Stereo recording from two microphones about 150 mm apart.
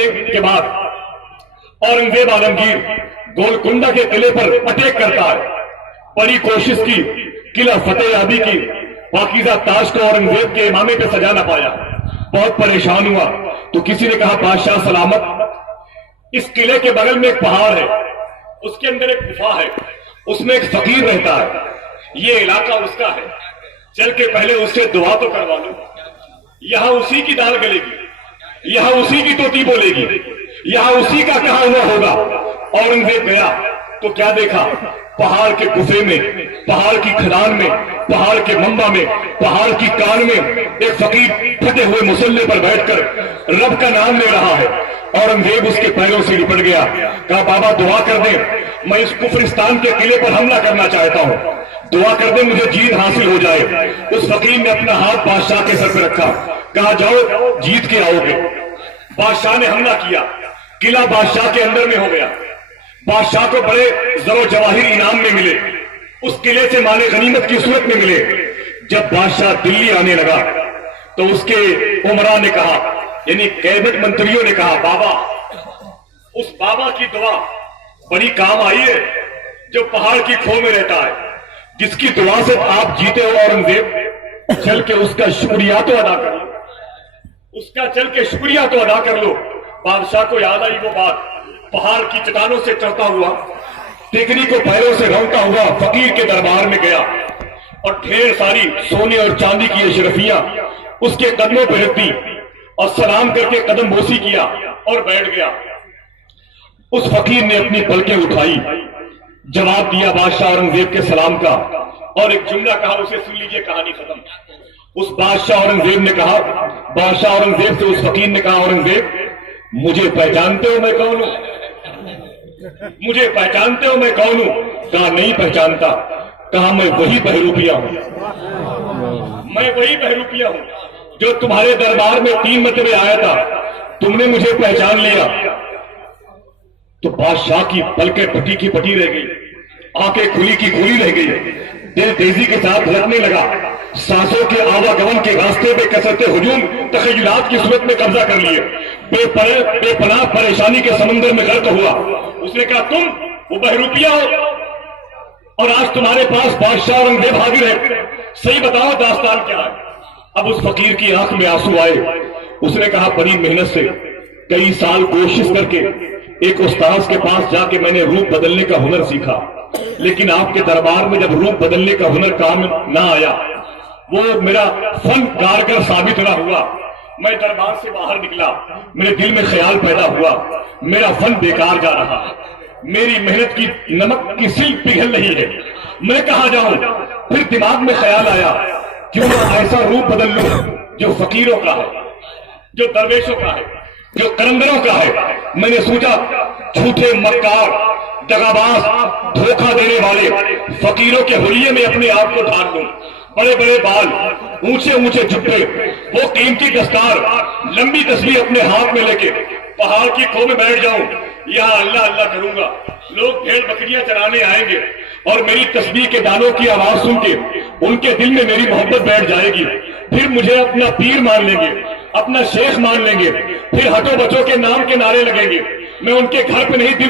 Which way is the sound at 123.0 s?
45° right (ahead or behind).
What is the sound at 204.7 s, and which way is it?
A man's voice, 45° right (ahead or behind).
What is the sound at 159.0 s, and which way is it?
A man's voice, 45° right (ahead or behind).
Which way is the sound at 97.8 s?
45° right (ahead or behind).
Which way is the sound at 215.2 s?
45° right (ahead or behind).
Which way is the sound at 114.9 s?
45° right (ahead or behind).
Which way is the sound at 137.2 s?
45° right (ahead or behind).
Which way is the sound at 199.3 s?
45° right (ahead or behind).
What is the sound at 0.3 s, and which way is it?
A man's voice, 45° right (ahead or behind).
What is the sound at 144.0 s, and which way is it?
A man's voice, 55° right (ahead or behind).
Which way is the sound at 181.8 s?
45° right (ahead or behind).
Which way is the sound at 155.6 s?
45° right (ahead or behind).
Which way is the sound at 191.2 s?
40° right (ahead or behind).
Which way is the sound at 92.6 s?
45° right (ahead or behind).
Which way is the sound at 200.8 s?
50° right (ahead or behind).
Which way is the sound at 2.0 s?
40° right (ahead or behind).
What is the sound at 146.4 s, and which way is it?
A man's voice, 50° right (ahead or behind).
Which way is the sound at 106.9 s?
45° right (ahead or behind).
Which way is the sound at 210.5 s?
50° right (ahead or behind).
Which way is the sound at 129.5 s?
45° right (ahead or behind).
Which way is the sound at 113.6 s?
45° right (ahead or behind).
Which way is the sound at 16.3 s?
45° right (ahead or behind).